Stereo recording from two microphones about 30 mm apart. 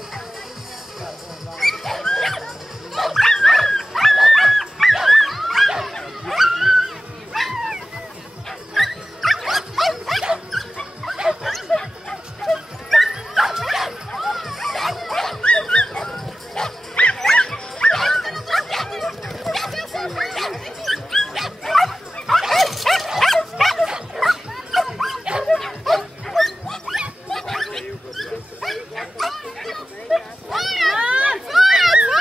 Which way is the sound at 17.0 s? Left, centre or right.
Left.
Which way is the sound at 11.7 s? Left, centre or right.
Left.